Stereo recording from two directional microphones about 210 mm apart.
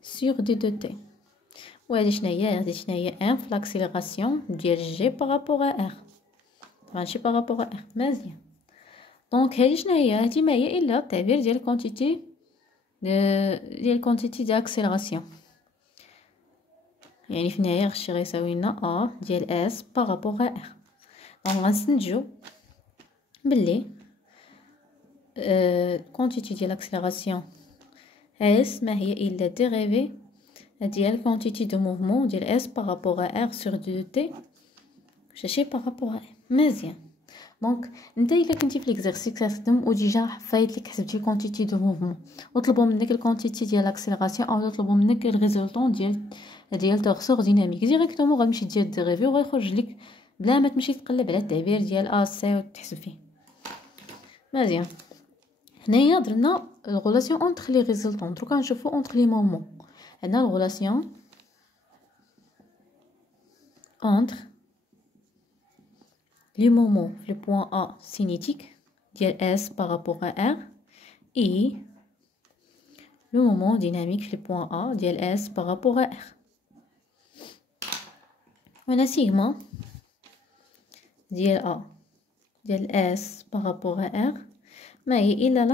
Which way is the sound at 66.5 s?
25° left (ahead or behind).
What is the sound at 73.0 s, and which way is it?
Speech, 25° left (ahead or behind).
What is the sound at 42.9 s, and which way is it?
A woman's voice, 20° left (ahead or behind).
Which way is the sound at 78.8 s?
30° left (ahead or behind).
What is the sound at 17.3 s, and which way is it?
Speech, 30° left (ahead or behind).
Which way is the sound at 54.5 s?
25° left (ahead or behind).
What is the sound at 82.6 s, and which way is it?
A woman's voice, 30° left (ahead or behind).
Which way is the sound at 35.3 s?
25° left (ahead or behind).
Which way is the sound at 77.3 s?
25° left (ahead or behind).